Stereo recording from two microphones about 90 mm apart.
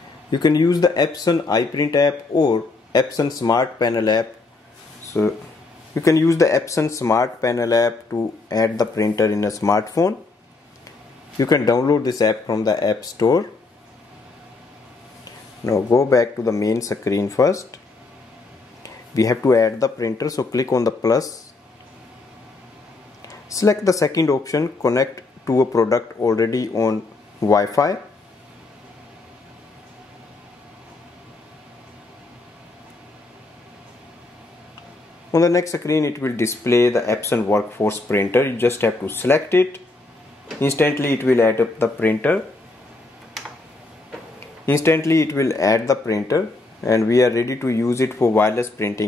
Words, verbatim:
You can use the Epson iPrint app or Epson Smart Panel app. So you can use the Epson Smart Panel app to add the printer in a smartphone. You can download this app from the App Store. Now go back to the main screen first. We have to add the printer, so click on the plus. Select the second option, connect to a product already on Wi-Fi. On the next screen it will display the Epson Workforce printer. You just have to select it. Instantly it will add up the printer. Instantly it will add the printer and we are ready to use it for wireless printing.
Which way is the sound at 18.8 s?
40° left (ahead or behind).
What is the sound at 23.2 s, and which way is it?
Speech, 40° left (ahead or behind).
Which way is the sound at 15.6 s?
40° left (ahead or behind).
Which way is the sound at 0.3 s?
50° left (ahead or behind).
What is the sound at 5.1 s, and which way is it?
Speech, 25° left (ahead or behind).